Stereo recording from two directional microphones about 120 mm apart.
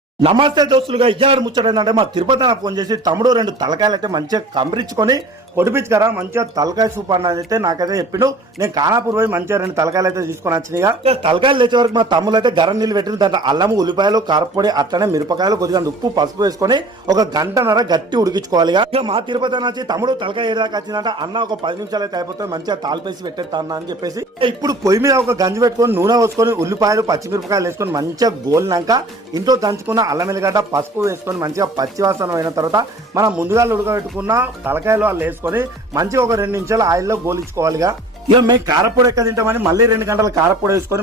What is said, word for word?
నమస్తే దోస్తులుగా ఇయ్యాడు ముచ్చటేందంటే మా తిరుపతి అన్న ఫోన్ చేసి తమ్ముడు రెండు తలకాయలు అయితే మంచిగా కమిరించుకొని పొడిపించుకరా మంచిగా తలకాయ సూప్ అన్న అయితే నాకైతే చెప్పిండు. నేను కానాపూర్ పోయి మంచిగా రెండు తలకాయలు అయితే తీసుకొని వచ్చినాయిగా. తలకాయలు తెచ్చే వరకు మా తమ్ములు అయితే గరం నీళ్ళు పెట్టింది. దాంట్లో అల్లము, ఉల్లిపాయలు, కారపొడి, అట్లనే మిరపకాయలు, కొద్దిగా ఉప్పు, పసుపు వేసుకొని ఒక గంటన్నర గట్టి ఉడికించుకోవాలి. ఇక మా తిరుపతి అన్న వచ్చి తమ్ముడు తలకాయ ఏదాకా వచ్చిందంటే అన్న ఒక పది నిమిషాలు అయితే అయిపోతుంది, మంచిగా తాలిపేసి పెట్టేస్తా అన్న అని చెప్పేసి ఇప్పుడు పొయ్యి మీద ఒక గంజి పెట్టుకొని నూనె పోసుకొని ఉల్లిపాయలు, పచ్చిమిరపకాయలు వేసుకొని మంచిగా గోలినాక ఇంట్లో దంచుకున్న అల్లం ఎల్లిగడ్డ, పసుపు వేసుకొని మంచిగా పచ్చివాసన అయిన తర్వాత మనం ముందుగా ఉడకబెట్టుకున్న తలకాయలు వాళ్ళు వేసుకొని మంచిగా ఒక రెండు నిమిషాలు ఆయిల్లో గోలించుకోవాలిగా. ఇక మేము కారపొడి ఎక్క తింటామని మళ్ళీ రెండు గంటల కారపొడి వేసుకొని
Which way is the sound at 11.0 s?
55° right (ahead or behind).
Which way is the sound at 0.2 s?
50° right (ahead or behind).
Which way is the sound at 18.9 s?
50° right (ahead or behind).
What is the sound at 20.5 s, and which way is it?
A man's voice, 40° right (ahead or behind).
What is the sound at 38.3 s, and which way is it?
A man's voice, 35° right (ahead or behind).